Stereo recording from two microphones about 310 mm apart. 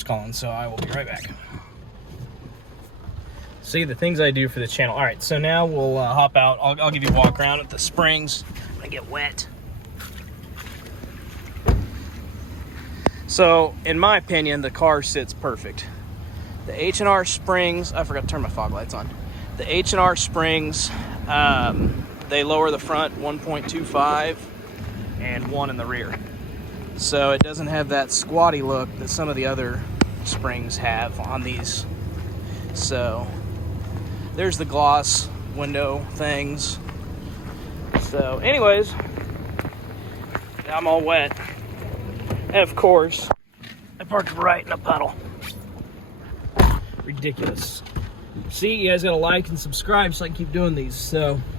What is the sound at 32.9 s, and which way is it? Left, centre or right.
Speech, centre.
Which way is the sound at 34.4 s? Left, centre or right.
Centre.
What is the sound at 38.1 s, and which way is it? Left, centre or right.
Speech, centre.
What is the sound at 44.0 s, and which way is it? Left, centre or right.
Speech, centre.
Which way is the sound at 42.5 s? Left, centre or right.
Centre.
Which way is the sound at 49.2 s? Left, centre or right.
Centre.